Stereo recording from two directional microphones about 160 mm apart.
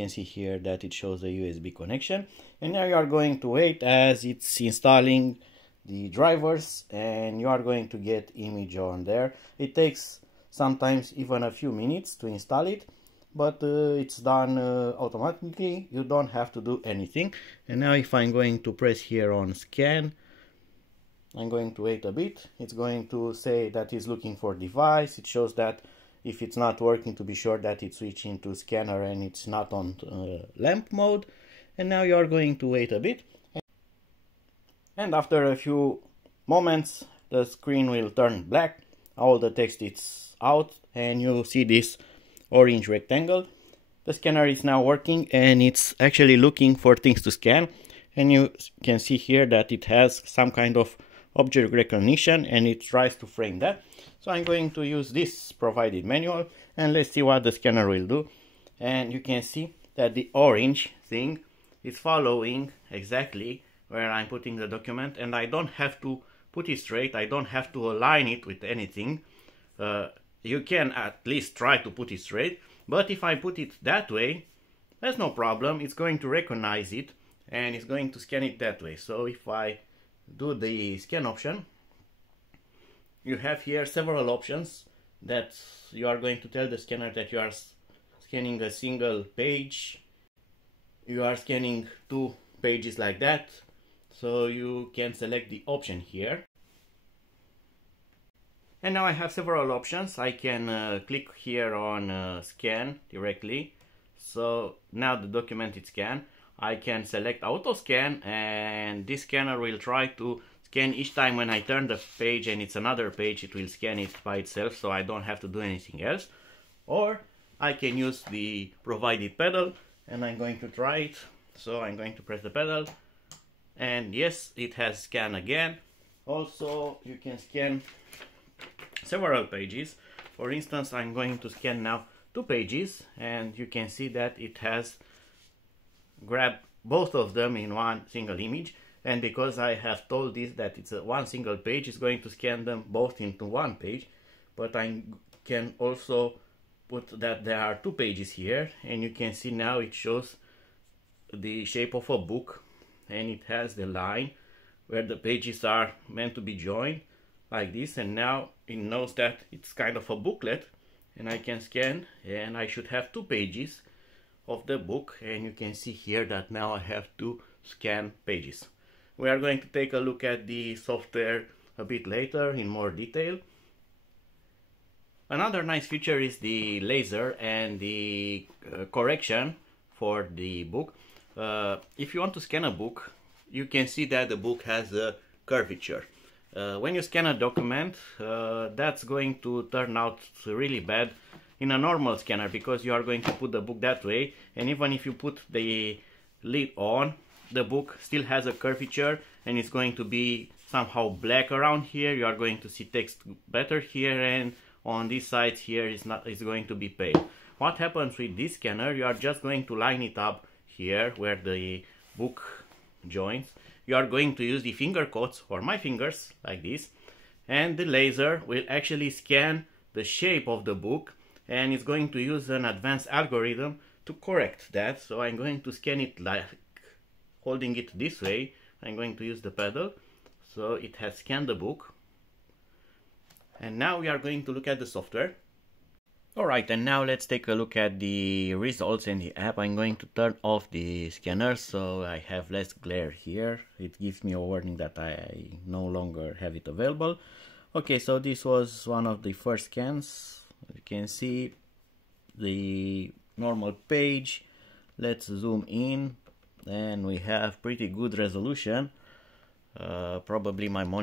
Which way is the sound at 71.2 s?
Centre (ahead or behind).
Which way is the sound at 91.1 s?
30° left (ahead or behind).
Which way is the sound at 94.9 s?
35° left (ahead or behind).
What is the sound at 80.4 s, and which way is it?
Speech, 25° left (ahead or behind).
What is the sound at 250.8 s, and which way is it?
Speech, 5° left (ahead or behind).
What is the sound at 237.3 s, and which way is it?
Speech, 5° left (ahead or behind).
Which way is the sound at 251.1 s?
25° left (ahead or behind).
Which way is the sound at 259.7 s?
5° left (ahead or behind).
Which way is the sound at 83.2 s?
15° left (ahead or behind).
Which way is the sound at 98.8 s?
15° left (ahead or behind).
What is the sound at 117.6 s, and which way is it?
Speech, 10° right (ahead or behind).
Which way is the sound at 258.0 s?
30° left (ahead or behind).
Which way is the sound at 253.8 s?
25° left (ahead or behind).